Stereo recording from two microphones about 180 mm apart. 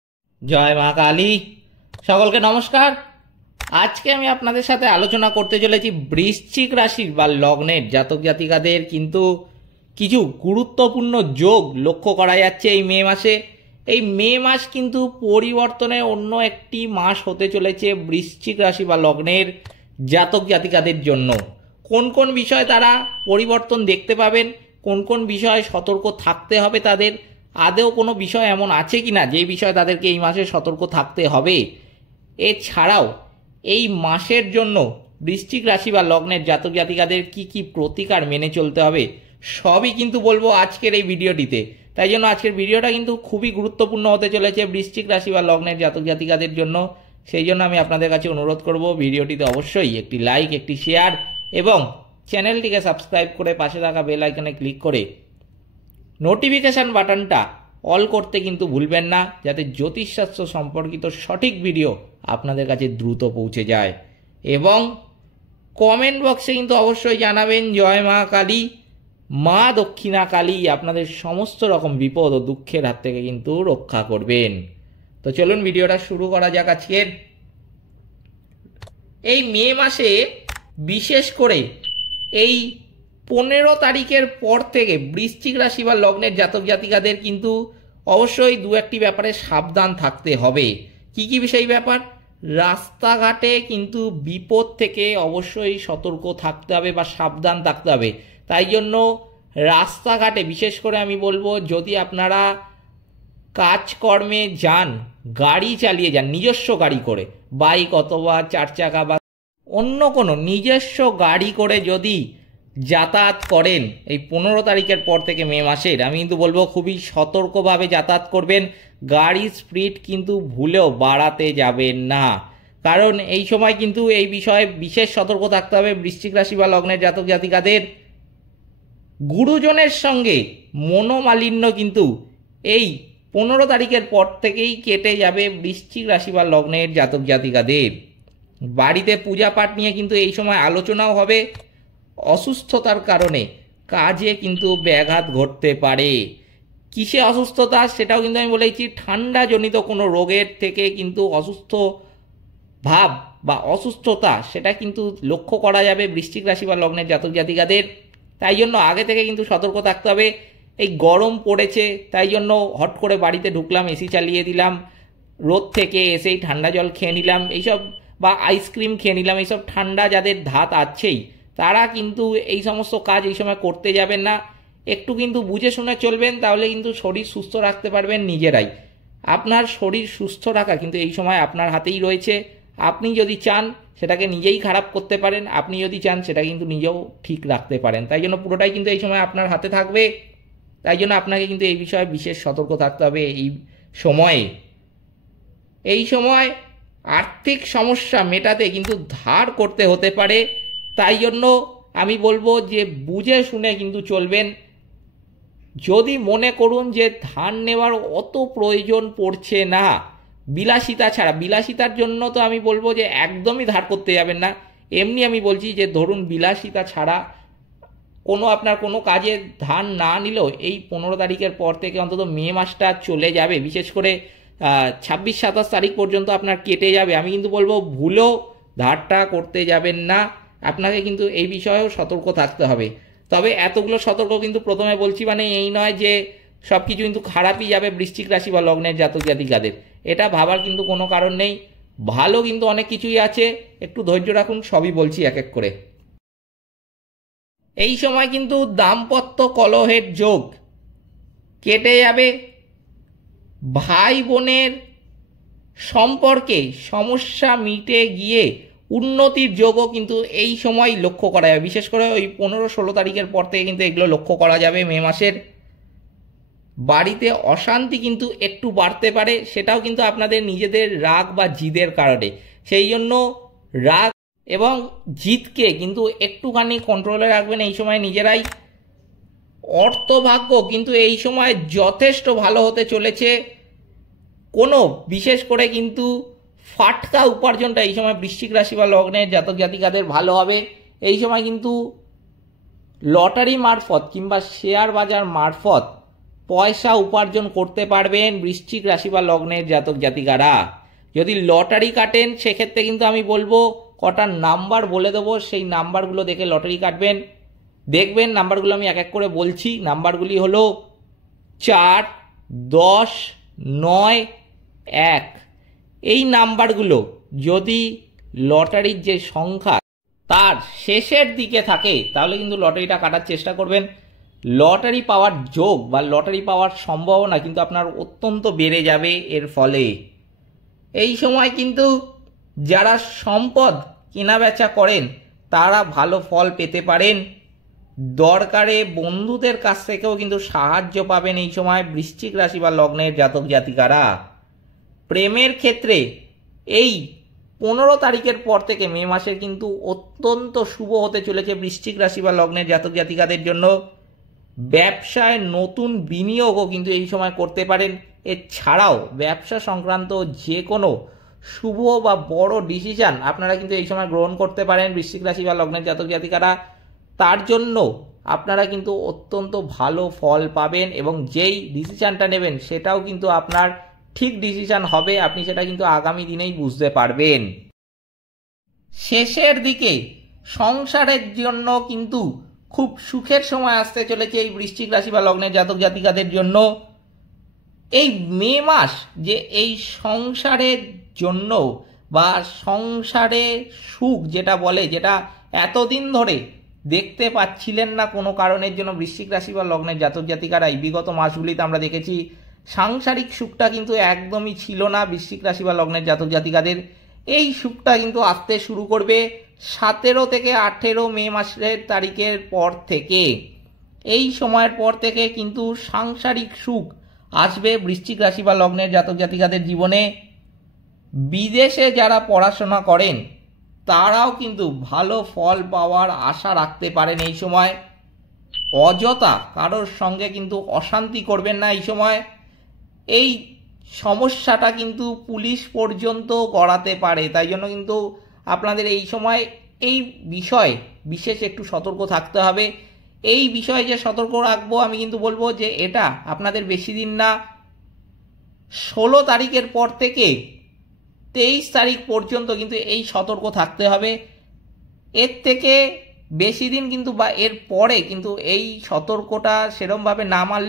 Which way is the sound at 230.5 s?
50° right (ahead or behind).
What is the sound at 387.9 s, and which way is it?
A woman's voice, 30° right (ahead or behind).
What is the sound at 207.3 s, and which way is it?
Speech, 40° right (ahead or behind).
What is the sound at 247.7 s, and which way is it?
A man's voice, 45° right (ahead or behind).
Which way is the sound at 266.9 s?
55° right (ahead or behind).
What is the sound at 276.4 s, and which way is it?
A woman's voice, 30° right (ahead or behind).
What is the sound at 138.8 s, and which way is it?
Speech, 55° right (ahead or behind).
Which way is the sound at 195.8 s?
55° right (ahead or behind).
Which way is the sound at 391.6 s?
30° right (ahead or behind).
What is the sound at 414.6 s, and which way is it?
A woman's voice, 25° right (ahead or behind).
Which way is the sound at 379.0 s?
30° right (ahead or behind).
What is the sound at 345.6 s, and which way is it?
Speech, 40° right (ahead or behind).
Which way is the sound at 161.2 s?
40° right (ahead or behind).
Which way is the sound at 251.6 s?
45° right (ahead or behind).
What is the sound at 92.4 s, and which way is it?
Speech, 60° right (ahead or behind).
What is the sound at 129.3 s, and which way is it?
Speech, 55° right (ahead or behind).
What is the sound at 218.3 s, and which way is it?
Speech, 35° right (ahead or behind).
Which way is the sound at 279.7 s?
60° right (ahead or behind).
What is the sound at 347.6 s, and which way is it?
Speech, 25° right (ahead or behind).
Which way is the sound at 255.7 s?
45° right (ahead or behind).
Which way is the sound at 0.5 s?
40° right (ahead or behind).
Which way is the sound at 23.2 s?
50° right (ahead or behind).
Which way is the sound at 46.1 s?
45° right (ahead or behind).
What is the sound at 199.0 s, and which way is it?
A man's voice, 55° right (ahead or behind).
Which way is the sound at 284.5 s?
50° right (ahead or behind).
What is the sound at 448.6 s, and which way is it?
Speech, 25° right (ahead or behind).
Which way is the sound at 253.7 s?
45° right (ahead or behind).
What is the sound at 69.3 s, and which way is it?
A woman's voice, 45° right (ahead or behind).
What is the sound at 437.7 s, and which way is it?
Speech, 20° right (ahead or behind).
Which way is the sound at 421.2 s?
30° right (ahead or behind).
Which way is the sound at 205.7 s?
40° right (ahead or behind).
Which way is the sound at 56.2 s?
40° right (ahead or behind).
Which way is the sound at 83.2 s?
50° right (ahead or behind).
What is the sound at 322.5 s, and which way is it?
A man's voice, 40° right (ahead or behind).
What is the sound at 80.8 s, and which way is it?
A woman's voice, 65° right (ahead or behind).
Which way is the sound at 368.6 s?
25° right (ahead or behind).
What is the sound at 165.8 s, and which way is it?
Speech, 40° right (ahead or behind).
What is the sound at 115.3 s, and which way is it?
Speech, 50° right (ahead or behind).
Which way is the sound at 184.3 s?
40° right (ahead or behind).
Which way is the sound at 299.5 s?
40° right (ahead or behind).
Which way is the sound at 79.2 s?
60° right (ahead or behind).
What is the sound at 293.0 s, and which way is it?
A woman's voice, 30° right (ahead or behind).